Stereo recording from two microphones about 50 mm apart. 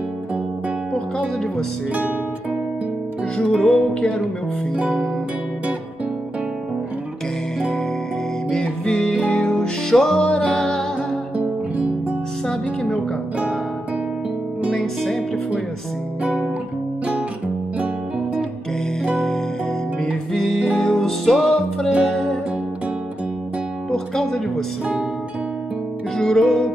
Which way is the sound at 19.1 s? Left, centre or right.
Centre.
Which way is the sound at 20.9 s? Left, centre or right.
Centre.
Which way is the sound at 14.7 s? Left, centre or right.
Centre.